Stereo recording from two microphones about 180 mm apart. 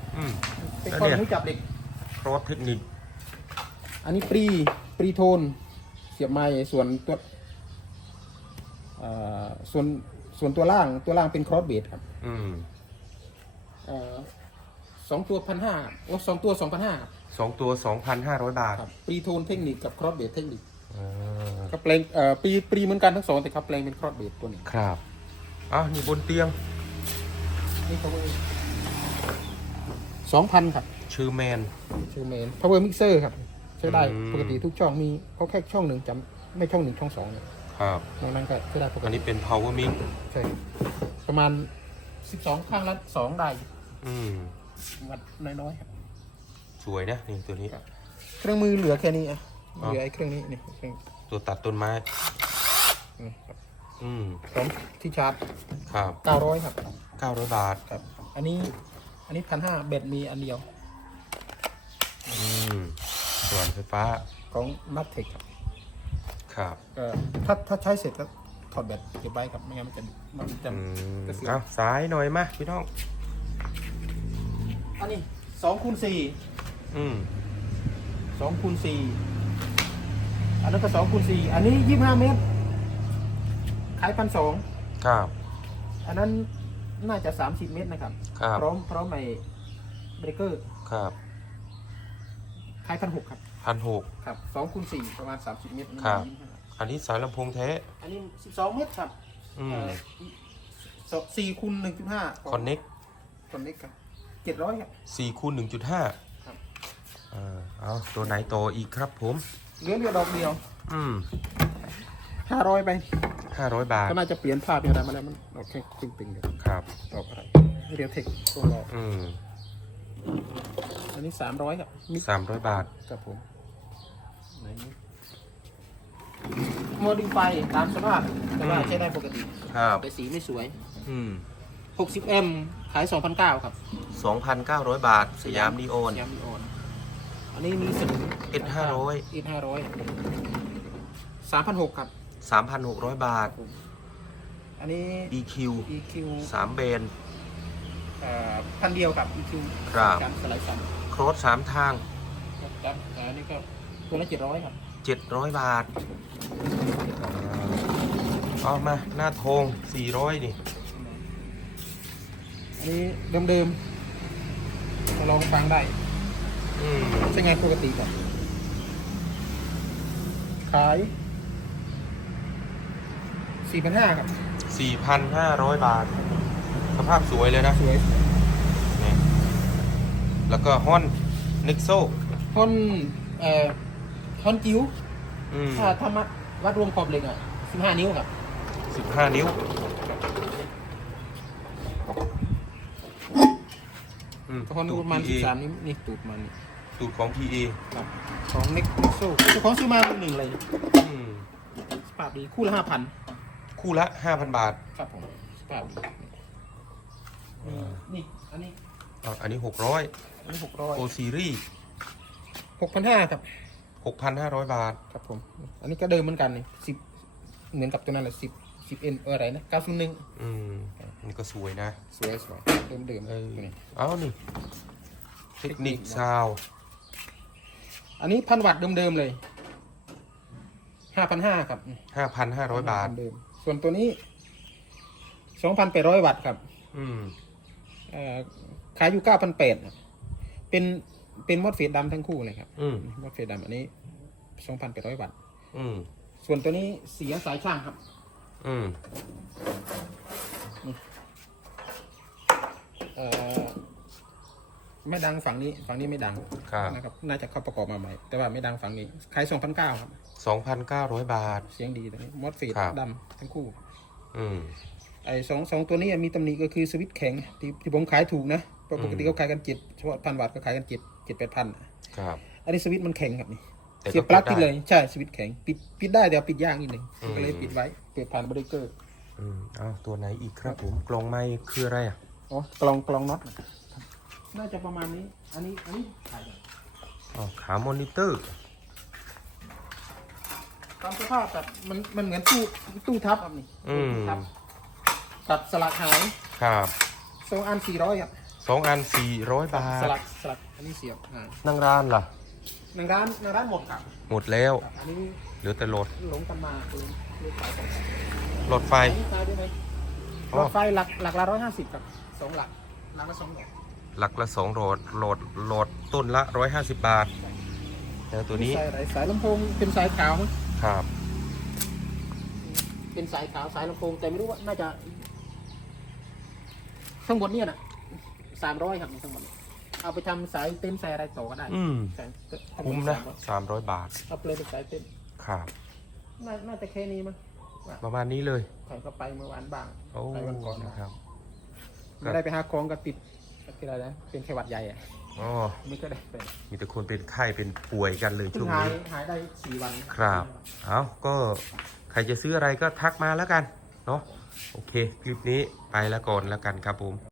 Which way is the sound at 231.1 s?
60° right (ahead or behind).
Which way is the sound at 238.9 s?
60° right (ahead or behind).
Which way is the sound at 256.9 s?
65° right (ahead or behind).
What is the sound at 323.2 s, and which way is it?
Speech, 20° right (ahead or behind).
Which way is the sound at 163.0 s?
55° right (ahead or behind).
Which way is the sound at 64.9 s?
20° right (ahead or behind).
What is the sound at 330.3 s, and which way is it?
Speech, 5° right (ahead or behind).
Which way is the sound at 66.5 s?
5° right (ahead or behind).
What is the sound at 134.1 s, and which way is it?
Speech, centre (ahead or behind).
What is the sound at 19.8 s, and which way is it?
Speech, 30° left (ahead or behind).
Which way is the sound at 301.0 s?
60° right (ahead or behind).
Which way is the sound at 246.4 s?
60° right (ahead or behind).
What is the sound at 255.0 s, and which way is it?
Speech, 55° right (ahead or behind).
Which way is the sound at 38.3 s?
55° right (ahead or behind).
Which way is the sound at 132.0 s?
55° right (ahead or behind).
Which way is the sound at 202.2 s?
45° right (ahead or behind).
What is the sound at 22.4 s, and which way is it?
Speech, 30° right (ahead or behind).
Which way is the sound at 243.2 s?
60° right (ahead or behind).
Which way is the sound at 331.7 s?
5° right (ahead or behind).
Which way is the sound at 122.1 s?
5° right (ahead or behind).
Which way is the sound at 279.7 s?
15° right (ahead or behind).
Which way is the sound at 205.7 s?
55° right (ahead or behind).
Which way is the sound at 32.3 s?
55° right (ahead or behind).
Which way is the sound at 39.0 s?
Centre (ahead or behind).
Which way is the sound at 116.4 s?
5° right (ahead or behind).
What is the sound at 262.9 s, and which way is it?
Speech, 70° right (ahead or behind).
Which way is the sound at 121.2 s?
20° left (ahead or behind).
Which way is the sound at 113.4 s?
5° right (ahead or behind).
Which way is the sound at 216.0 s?
55° right (ahead or behind).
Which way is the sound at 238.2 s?
60° right (ahead or behind).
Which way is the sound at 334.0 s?
15° left (ahead or behind).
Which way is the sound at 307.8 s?
65° right (ahead or behind).